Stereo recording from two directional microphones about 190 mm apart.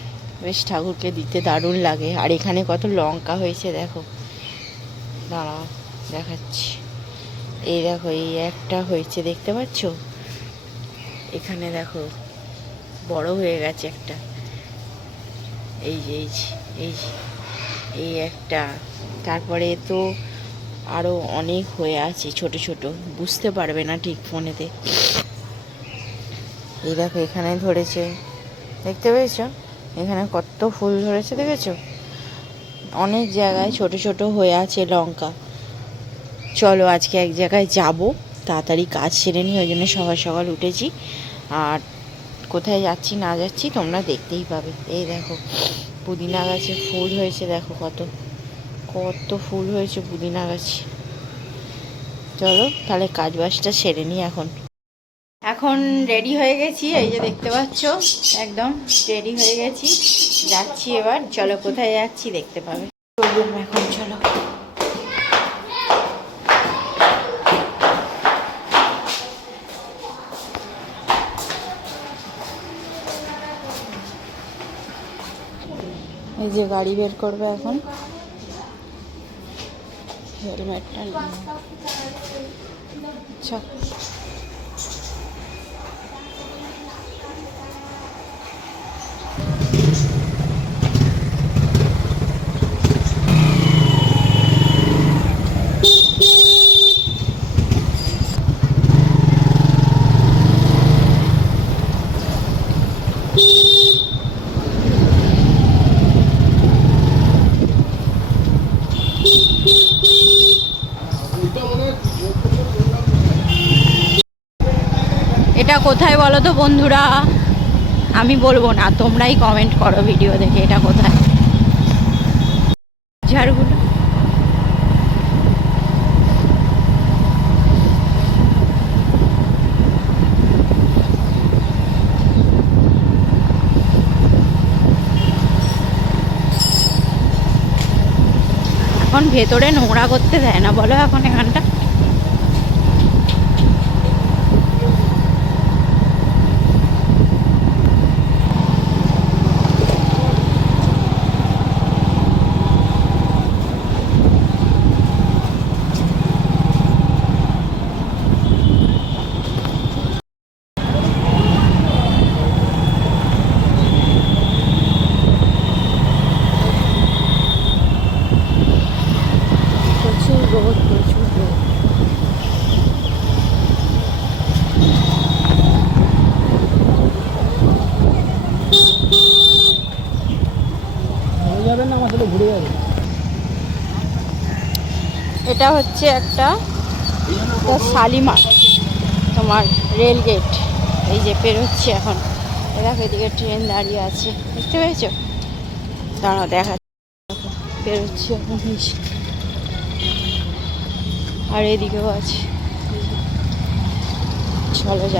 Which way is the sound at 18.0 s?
5° right (ahead or behind).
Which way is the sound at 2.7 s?
Centre (ahead or behind).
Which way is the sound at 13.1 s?
5° left (ahead or behind).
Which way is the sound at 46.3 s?
5° right (ahead or behind).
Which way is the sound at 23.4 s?
20° right (ahead or behind).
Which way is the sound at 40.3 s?
5° right (ahead or behind).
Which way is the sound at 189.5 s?
10° right (ahead or behind).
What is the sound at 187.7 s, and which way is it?
Speech, 10° right (ahead or behind).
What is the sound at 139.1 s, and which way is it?
Speech, centre (ahead or behind).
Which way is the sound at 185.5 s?
5° right (ahead or behind).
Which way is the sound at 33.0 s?
15° right (ahead or behind).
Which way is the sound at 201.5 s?
5° right (ahead or behind).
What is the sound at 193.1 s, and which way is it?
Speech, 15° left (ahead or behind).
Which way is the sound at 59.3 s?
Centre (ahead or behind).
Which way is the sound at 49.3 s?
5° right (ahead or behind).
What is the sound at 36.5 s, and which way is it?
A woman's voice, 15° right (ahead or behind).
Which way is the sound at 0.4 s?
15° right (ahead or behind).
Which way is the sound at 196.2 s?
5° left (ahead or behind).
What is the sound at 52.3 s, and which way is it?
A woman's voice, 5° right (ahead or behind).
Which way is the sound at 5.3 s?
5° left (ahead or behind).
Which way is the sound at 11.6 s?
Centre (ahead or behind).